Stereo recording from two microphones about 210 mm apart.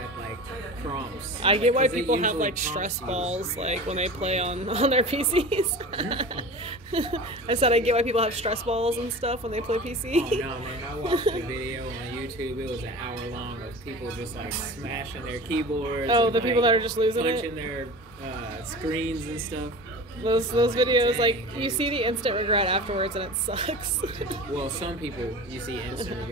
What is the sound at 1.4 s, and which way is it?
A woman's voice, 25° right (ahead or behind).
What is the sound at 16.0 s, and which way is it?
A woman's voice, 20° right (ahead or behind).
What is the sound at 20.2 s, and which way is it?
A woman's voice, 20° right (ahead or behind).